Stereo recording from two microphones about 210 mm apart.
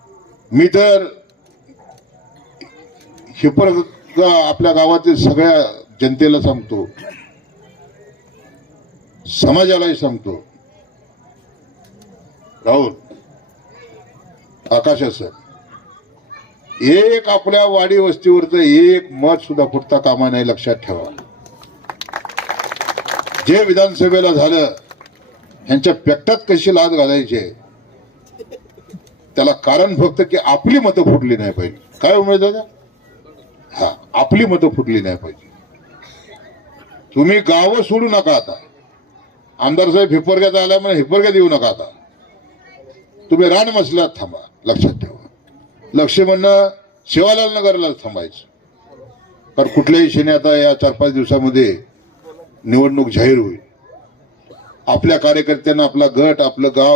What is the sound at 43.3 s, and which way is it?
A man's voice, 40° left (ahead or behind).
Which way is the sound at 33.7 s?
40° left (ahead or behind).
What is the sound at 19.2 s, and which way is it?
A man's voice, 40° left (ahead or behind).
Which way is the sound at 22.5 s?
35° left (ahead or behind).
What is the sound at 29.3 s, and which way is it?
A man's voice, 40° left (ahead or behind).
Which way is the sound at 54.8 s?
40° left (ahead or behind).